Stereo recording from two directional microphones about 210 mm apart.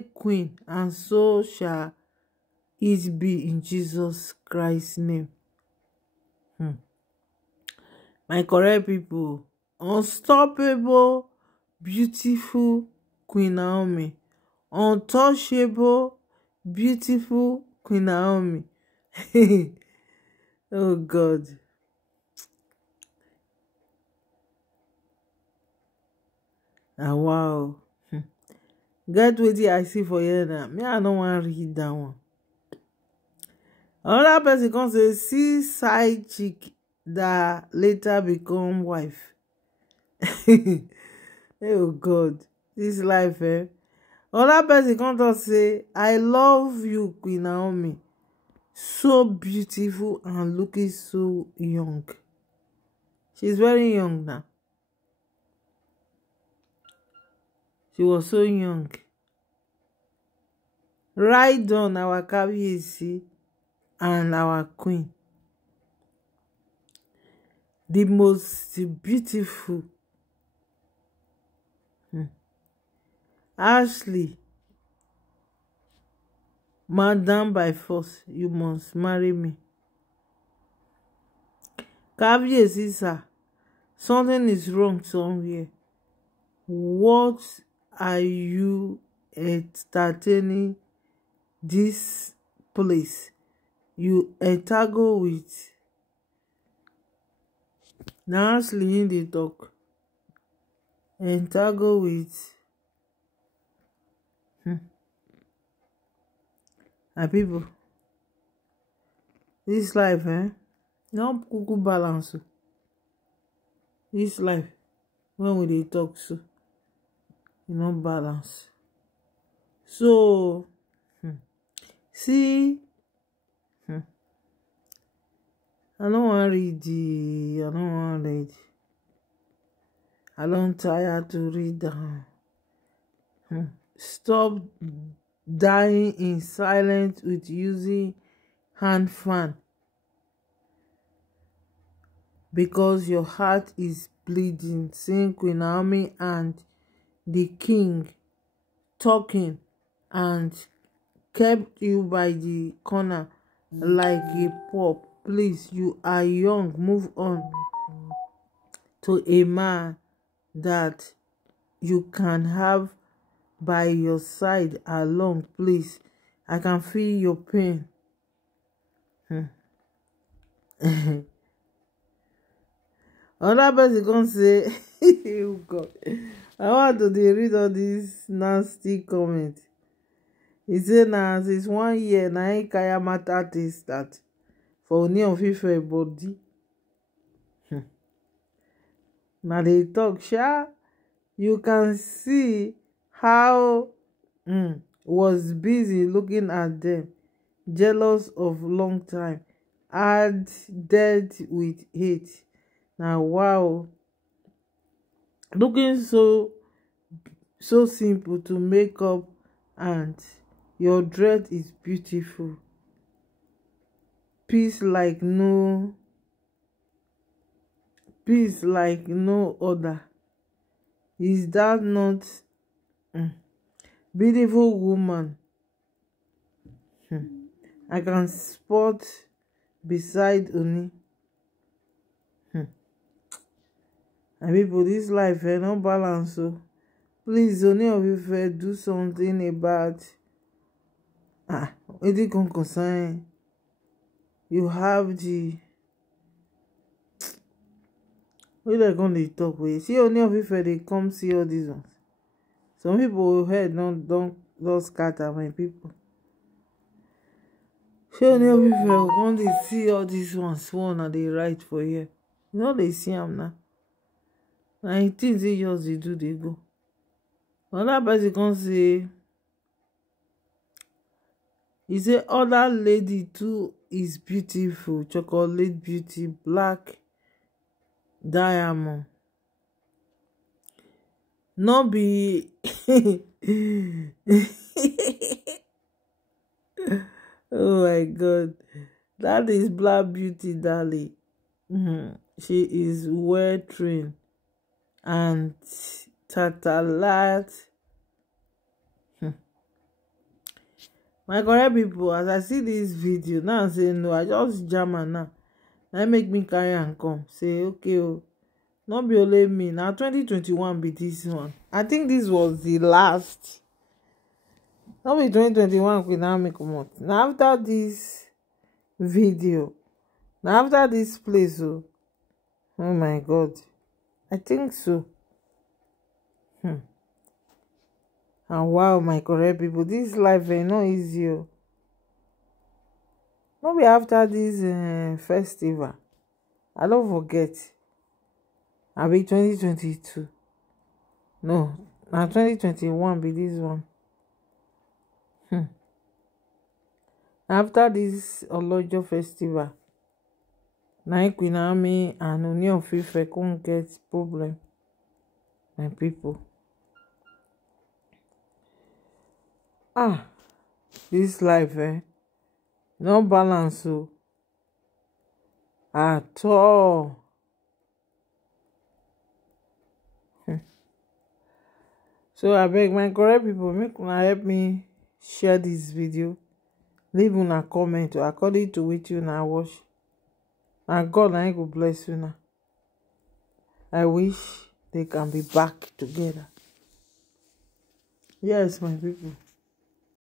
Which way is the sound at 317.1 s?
25° left (ahead or behind).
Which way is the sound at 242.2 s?
Centre (ahead or behind).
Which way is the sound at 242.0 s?
15° left (ahead or behind).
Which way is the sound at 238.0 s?
Centre (ahead or behind).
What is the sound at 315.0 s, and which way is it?
Speech, 15° left (ahead or behind).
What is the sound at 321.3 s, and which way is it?
Speech, 5° left (ahead or behind).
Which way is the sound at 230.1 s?
10° left (ahead or behind).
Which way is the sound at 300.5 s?
20° left (ahead or behind).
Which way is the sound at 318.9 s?
10° left (ahead or behind).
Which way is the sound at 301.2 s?
15° left (ahead or behind).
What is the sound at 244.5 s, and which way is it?
Speech, 15° left (ahead or behind).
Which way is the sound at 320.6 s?
20° left (ahead or behind).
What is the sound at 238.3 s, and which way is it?
Speech, 15° left (ahead or behind).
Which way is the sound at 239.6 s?
15° left (ahead or behind).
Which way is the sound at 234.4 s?
Centre (ahead or behind).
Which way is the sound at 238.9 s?
Centre (ahead or behind).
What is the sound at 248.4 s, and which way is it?
Speech, 15° left (ahead or behind).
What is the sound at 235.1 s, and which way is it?
Speech, 15° left (ahead or behind).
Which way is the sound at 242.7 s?
15° left (ahead or behind).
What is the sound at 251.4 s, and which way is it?
Speech, 5° right (ahead or behind).